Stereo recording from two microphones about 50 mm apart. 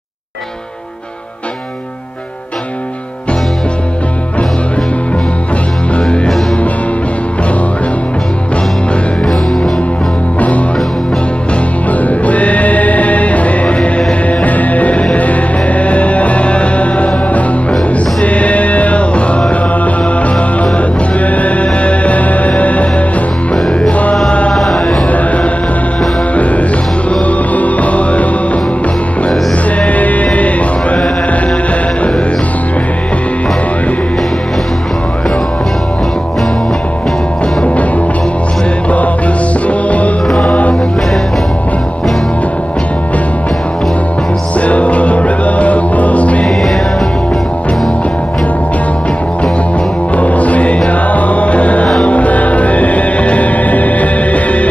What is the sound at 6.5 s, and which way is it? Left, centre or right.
Music, left.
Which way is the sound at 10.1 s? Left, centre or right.
Left.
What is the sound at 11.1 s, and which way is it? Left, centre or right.
Music, left.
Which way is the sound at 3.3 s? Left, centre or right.
Centre.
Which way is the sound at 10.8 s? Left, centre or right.
Centre.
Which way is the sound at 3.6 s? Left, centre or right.
Left.